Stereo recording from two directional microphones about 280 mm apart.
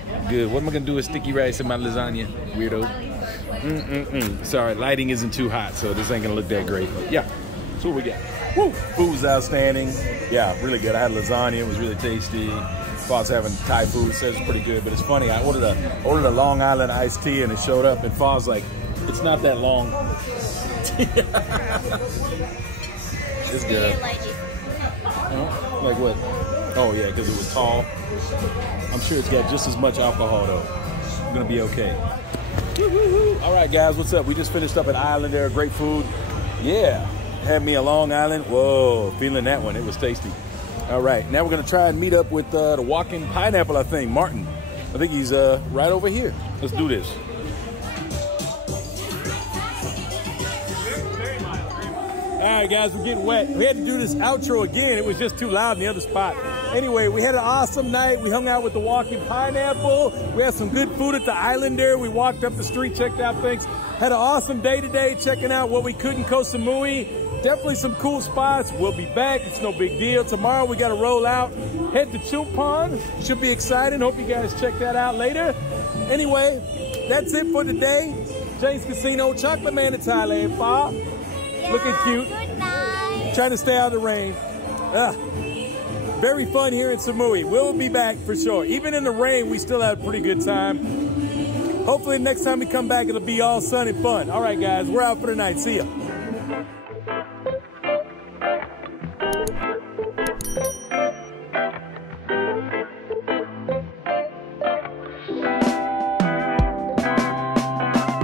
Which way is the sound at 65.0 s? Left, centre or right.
Centre.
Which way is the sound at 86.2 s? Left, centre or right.
Centre.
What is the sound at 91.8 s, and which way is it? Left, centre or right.
Speech, centre.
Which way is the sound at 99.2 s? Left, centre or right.
Centre.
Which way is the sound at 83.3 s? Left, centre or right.
Centre.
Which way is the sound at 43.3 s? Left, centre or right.
Centre.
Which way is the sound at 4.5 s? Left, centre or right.
Centre.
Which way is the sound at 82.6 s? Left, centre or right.
Centre.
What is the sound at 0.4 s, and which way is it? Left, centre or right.
Speech, centre.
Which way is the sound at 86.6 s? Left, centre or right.
Centre.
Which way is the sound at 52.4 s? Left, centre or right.
Left.